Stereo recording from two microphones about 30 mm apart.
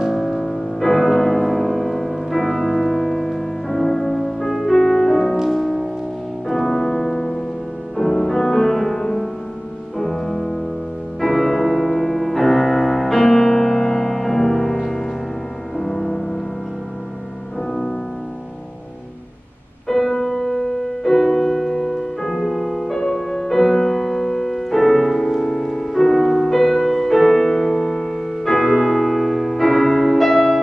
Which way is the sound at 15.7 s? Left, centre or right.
Centre.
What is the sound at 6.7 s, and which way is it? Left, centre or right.
Music, left.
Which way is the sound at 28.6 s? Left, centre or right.
Centre.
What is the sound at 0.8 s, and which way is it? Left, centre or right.
Music, centre.